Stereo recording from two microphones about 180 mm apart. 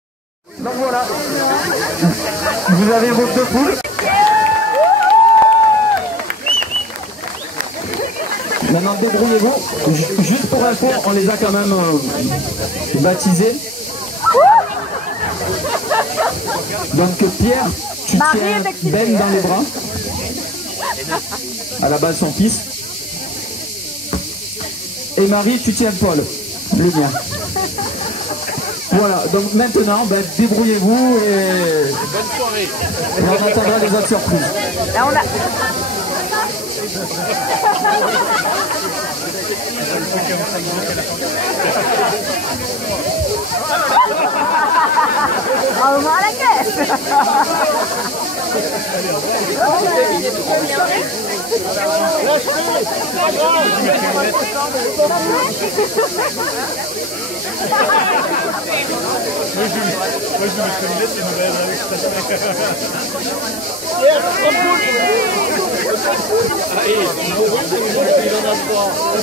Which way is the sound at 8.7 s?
35° left (ahead or behind).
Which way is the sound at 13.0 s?
40° left (ahead or behind).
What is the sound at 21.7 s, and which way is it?
Speech, 40° left (ahead or behind).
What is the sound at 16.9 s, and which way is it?
Speech, 40° left (ahead or behind).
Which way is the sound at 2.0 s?
10° right (ahead or behind).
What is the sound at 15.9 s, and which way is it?
Bow-wow, 10° right (ahead or behind).